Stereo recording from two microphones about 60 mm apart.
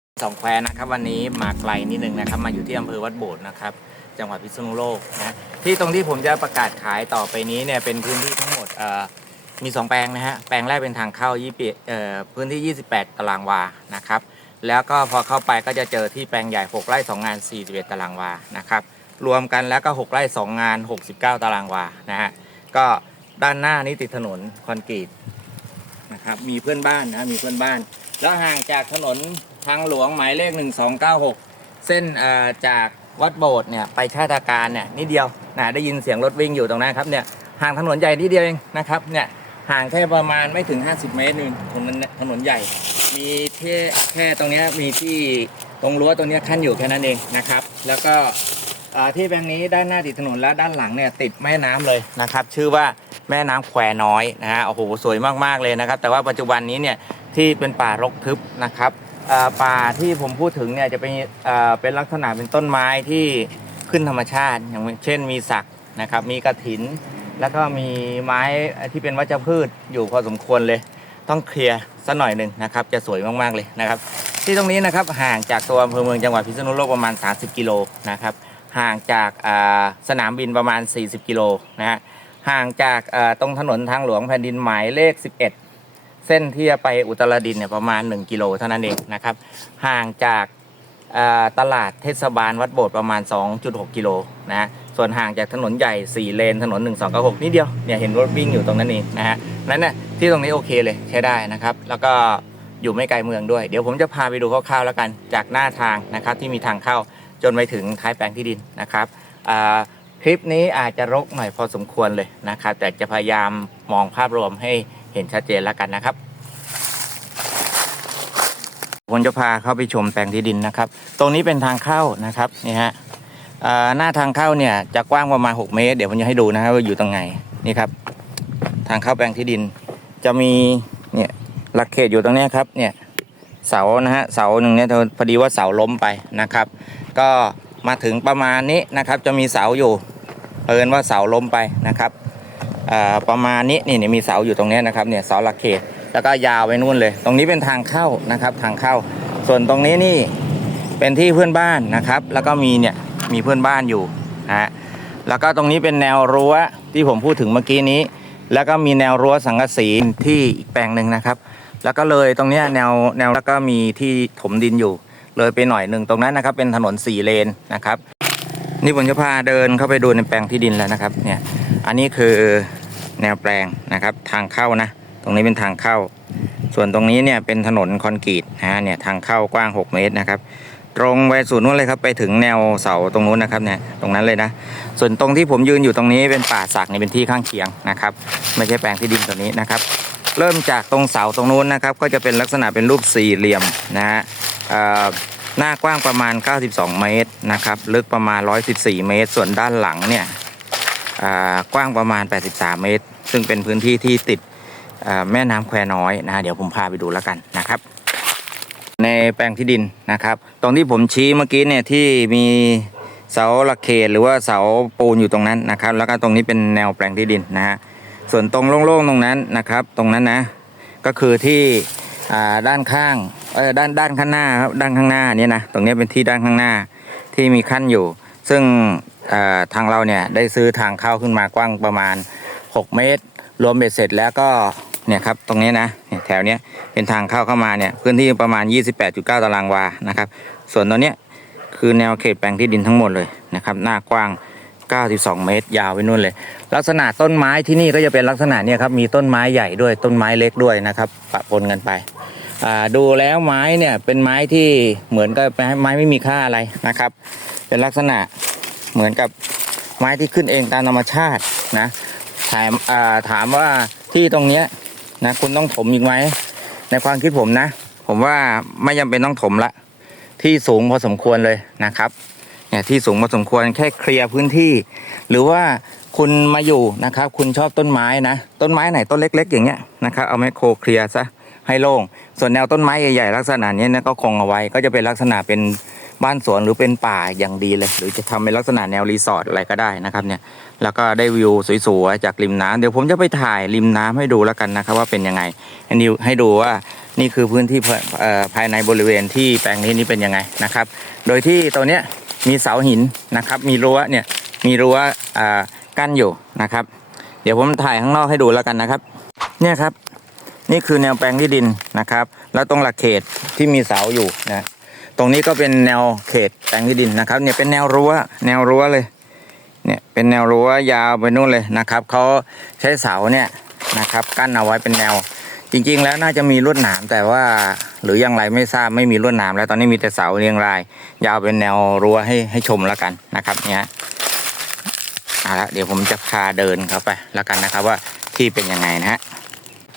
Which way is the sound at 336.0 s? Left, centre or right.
Centre.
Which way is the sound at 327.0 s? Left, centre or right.
Right.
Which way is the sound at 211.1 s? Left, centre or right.
Centre.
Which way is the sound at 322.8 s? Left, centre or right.
Right.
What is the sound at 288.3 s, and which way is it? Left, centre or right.
Speech, left.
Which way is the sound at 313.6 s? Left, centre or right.
Centre.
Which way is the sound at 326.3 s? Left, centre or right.
Right.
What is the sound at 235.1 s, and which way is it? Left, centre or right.
Speech, right.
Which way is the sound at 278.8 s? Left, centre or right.
Left.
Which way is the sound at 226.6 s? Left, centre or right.
Right.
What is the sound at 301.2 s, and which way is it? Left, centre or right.
Speech, right.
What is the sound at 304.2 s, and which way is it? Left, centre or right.
Crumpling, centre.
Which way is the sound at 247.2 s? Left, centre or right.
Right.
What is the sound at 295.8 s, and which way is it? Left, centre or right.
Speech, right.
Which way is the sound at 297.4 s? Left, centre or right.
Right.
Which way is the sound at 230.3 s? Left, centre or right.
Right.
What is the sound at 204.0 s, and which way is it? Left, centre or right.
Speech, centre.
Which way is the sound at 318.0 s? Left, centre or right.
Right.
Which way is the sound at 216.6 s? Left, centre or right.
Right.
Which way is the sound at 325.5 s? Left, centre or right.
Right.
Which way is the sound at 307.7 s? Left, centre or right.
Right.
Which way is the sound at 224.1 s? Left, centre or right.
Right.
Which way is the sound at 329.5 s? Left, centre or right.
Right.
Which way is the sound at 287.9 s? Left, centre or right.
Left.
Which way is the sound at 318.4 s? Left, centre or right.
Right.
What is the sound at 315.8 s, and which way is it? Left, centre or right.
Speech, right.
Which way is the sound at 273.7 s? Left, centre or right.
Left.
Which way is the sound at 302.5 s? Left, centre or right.
Right.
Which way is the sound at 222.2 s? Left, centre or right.
Right.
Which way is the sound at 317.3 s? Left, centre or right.
Right.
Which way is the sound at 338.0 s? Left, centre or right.
Centre.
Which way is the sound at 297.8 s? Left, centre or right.
Centre.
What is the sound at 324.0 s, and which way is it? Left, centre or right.
Speech, right.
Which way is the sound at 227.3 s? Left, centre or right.
Right.